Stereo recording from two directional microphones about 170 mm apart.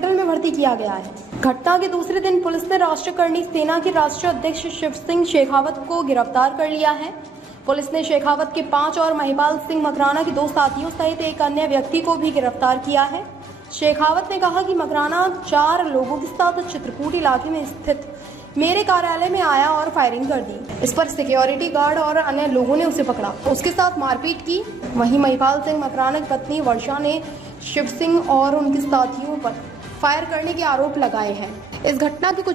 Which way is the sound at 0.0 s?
15° right (ahead or behind).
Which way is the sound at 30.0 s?
20° right (ahead or behind).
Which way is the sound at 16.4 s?
10° right (ahead or behind).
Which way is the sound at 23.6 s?
20° right (ahead or behind).